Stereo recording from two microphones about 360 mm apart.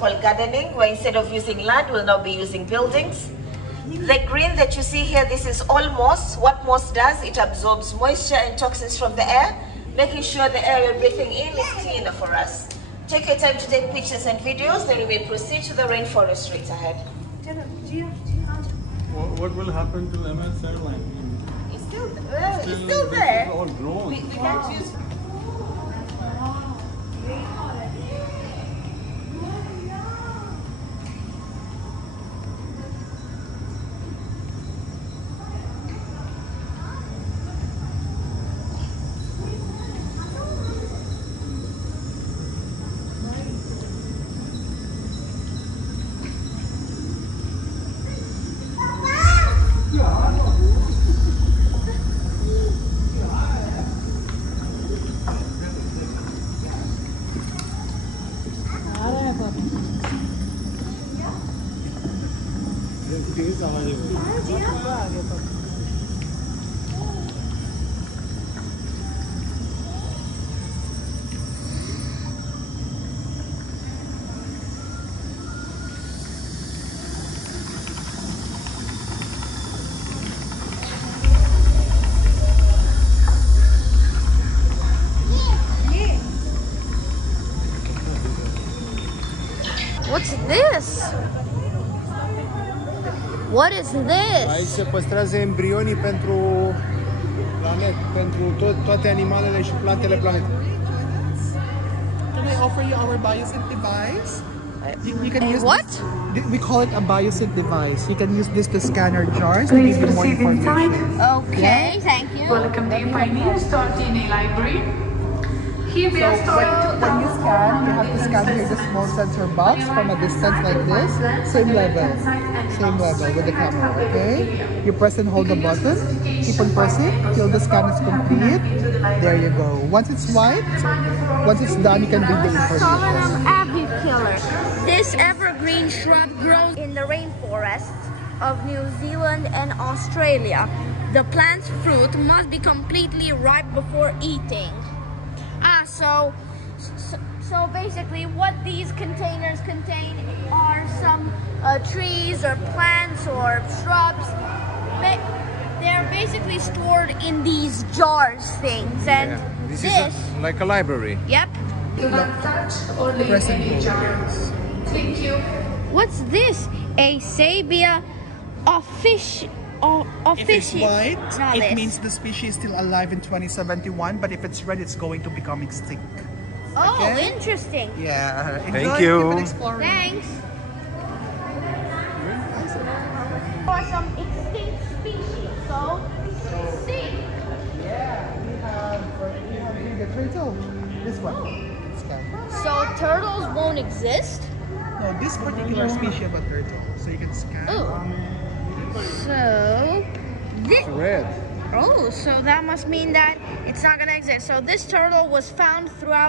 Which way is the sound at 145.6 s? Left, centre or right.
Left.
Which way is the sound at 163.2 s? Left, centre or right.
Left.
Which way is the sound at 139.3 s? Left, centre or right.
Centre.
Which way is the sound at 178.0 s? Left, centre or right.
Centre.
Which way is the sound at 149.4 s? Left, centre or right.
Left.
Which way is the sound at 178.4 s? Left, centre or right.
Centre.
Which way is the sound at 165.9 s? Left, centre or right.
Right.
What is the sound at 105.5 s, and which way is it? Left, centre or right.
Speech, centre.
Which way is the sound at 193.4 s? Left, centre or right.
Centre.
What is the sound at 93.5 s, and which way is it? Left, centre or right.
Speech, centre.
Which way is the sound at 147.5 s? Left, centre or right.
Centre.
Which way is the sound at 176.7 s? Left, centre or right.
Right.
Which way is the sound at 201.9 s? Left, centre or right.
Right.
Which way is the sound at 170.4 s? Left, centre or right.
Centre.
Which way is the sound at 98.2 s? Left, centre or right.
Centre.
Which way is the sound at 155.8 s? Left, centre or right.
Centre.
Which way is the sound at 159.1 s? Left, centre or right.
Centre.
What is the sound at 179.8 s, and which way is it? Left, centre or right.
A woman's voice, right.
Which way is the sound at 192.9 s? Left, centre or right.
Centre.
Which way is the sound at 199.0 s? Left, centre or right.
Right.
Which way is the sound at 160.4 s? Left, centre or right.
Centre.